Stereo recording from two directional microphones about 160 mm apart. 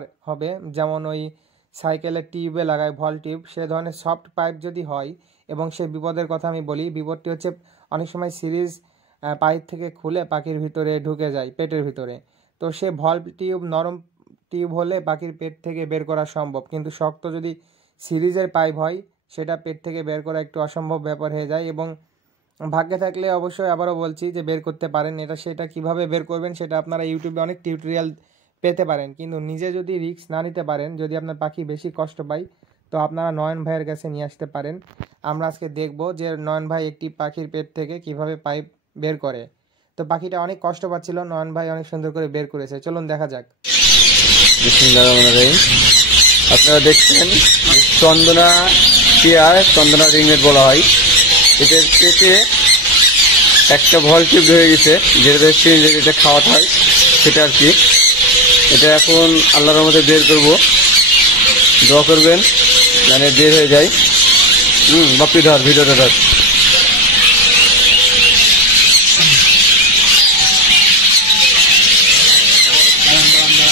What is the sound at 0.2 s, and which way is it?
Speech, 40° right (ahead or behind).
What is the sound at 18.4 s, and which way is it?
Speech, 35° right (ahead or behind).